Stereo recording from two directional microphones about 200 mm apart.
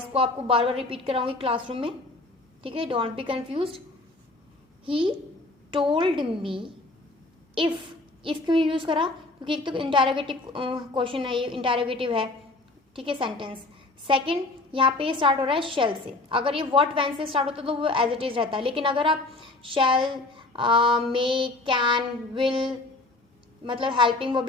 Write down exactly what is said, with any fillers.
इसको आपको बार बार repeat कराऊंगी classroom में, ठीक है, don't be confused. He told me if, if क्यों यूज करा, क्योंकि एक तो इंटरोगेटिव क्वेश्चन है, ये इंटरोगेटिव है, ठीक है, सेंटेंस। सेकंड, यहाँ पे स्टार्ट हो रहा है शेल से, अगर ये व्हाट वैन से स्टार्ट होता है तो वो एज इट इज रहता है, लेकिन अगर आप शेल, मे, कैन, विल, मतलब हेल्पिंग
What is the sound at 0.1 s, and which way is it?
A woman's voice, 30° right (ahead or behind).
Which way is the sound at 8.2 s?
25° right (ahead or behind).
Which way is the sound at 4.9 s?
25° right (ahead or behind).